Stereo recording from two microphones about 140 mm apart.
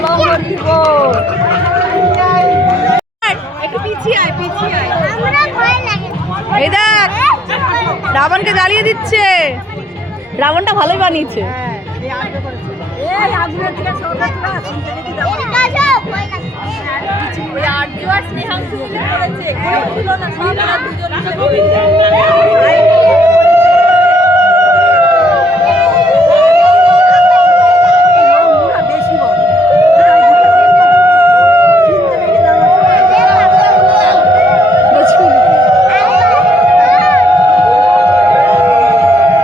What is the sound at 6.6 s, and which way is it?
Hubbub, centre (ahead or behind).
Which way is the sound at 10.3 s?
15° right (ahead or behind).